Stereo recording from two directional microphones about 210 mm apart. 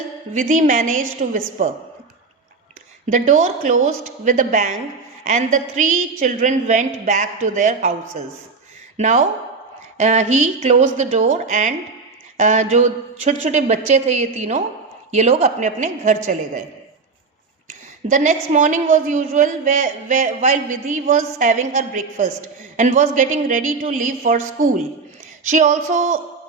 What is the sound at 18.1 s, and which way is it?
A woman's voice, 35° right (ahead or behind).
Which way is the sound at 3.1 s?
35° right (ahead or behind).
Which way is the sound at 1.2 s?
35° right (ahead or behind).